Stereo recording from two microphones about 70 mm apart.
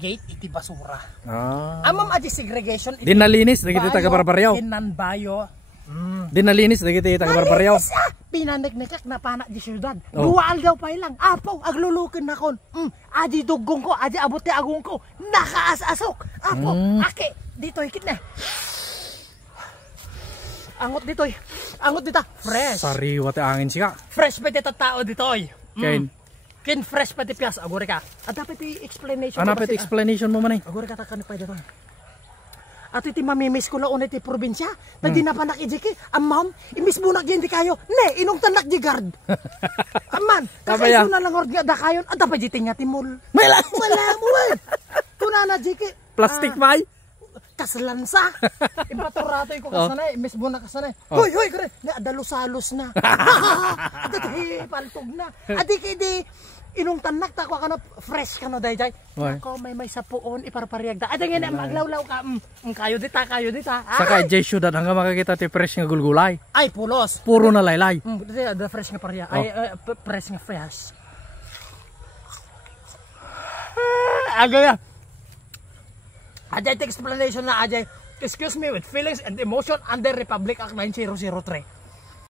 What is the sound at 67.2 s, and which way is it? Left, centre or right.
Speech, left.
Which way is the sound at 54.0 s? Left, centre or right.
Left.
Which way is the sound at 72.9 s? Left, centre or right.
Left.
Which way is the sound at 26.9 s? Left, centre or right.
Left.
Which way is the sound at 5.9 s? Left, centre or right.
Left.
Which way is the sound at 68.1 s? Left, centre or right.
Left.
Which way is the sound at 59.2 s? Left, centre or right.
Left.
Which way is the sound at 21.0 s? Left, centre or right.
Centre.